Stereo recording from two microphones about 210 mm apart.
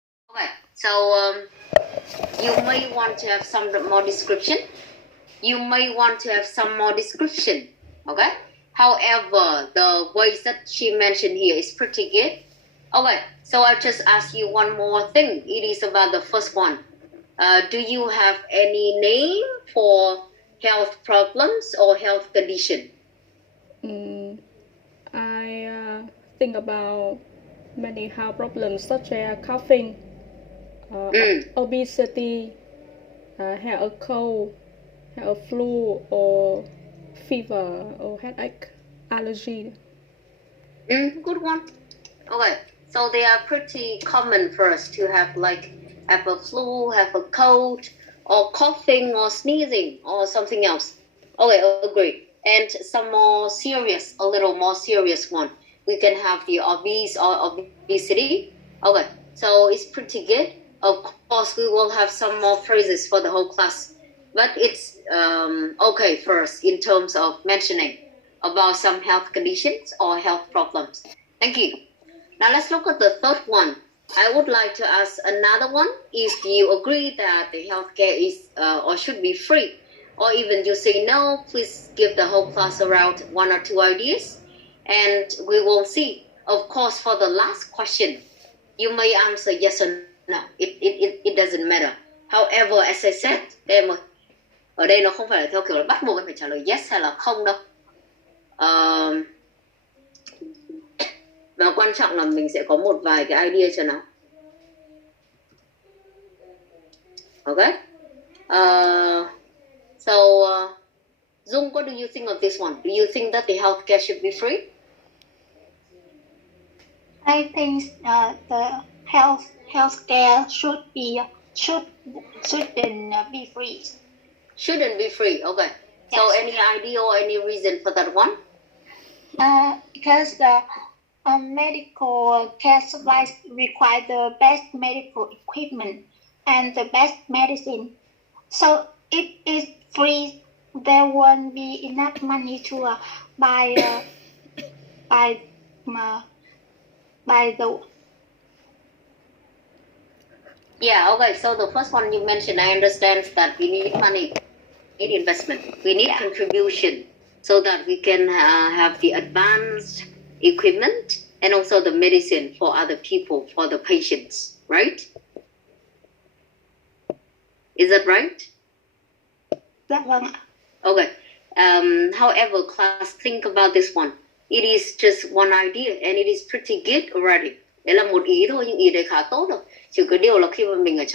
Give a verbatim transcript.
Okay, so um, you may want to have some more description. You may want to have some more description. Okay. However, the ways that she mentioned here is pretty good. Okay, so I'll just ask you one more thing. It is about the first one. Uh, do you have any name for health problems or health condition? Mm, I uh, think about many health problems such as coughing, uh, mm. obesity, uh, have a cold, have a flu, or fever, or headache, allergy. Mm, good one. Okay, so they are pretty common for us to have like have a flu, have a cold, or coughing, or sneezing, or something else. Okay, agree. And some more serious, a little more serious one. We can have the obese or obesity. Okay, so it's pretty good. Of course, we will have some more phrases for the whole class. But it's um, okay first in terms of mentioning about some health conditions or health problems. Thank you. Now let's look at the third one. I would like to ask another one. If you agree that the healthcare is uh, or should be free, or even you say no, please give the whole class around one or two ideas, and we will see. Of course, for the last question, you may answer yes or no. It it it, it doesn't matter. However, as I said, em ơi, ở đây nó không phải là theo kiểu là bắt buộc em phải trả lời yes hay là không đâu. Uh, và quan trọng là mình sẽ có một vài cái idea cho nó. Okay. Uh, so, uh, Dung, what do you think of this one? Do you think that the healthcare should be free? I think uh, the health healthcare should be should shouldn't be free. Shouldn't be free. Okay. Yes. So, any idea or any reason for that one? Uh, because the uh, medical care supplies require the best medical equipment and the best medicine. So, if it's free, there won't be enough money to uh, buy uh, buy uh, buy the. Yeah. Okay. So the first one you mentioned, I understand that we need money, we need investment, we need yeah. contribution, so that we can uh, have the advanced equipment and also the medicine for other people, for the patients, right? Is that right? That one. Okay. Um, however, class, think about this one. It is just one idea and it is pretty good already. Đấy là một ý thôi, nhưng ý đấy khá tốt rồi. Chỉ có điều là khi mà mình ở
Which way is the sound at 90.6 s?
30° right (ahead or behind).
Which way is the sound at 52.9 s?
25° right (ahead or behind).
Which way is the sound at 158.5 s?
35° right (ahead or behind).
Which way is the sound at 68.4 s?
30° right (ahead or behind).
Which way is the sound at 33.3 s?
45° right (ahead or behind).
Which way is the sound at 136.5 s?
25° right (ahead or behind).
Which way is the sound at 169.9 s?
30° right (ahead or behind).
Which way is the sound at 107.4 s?
30° right (ahead or behind).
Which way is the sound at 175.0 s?
45° right (ahead or behind).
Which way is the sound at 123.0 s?
25° right (ahead or behind).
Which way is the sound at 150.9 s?
30° right (ahead or behind).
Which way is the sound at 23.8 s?
45° right (ahead or behind).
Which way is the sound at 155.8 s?
30° right (ahead or behind).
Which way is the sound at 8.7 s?
25° right (ahead or behind).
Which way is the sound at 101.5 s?
30° right (ahead or behind).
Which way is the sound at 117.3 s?
20° right (ahead or behind).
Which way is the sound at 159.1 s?
40° right (ahead or behind).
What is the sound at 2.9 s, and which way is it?
A woman's voice, 25° right (ahead or behind).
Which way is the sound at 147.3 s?
30° right (ahead or behind).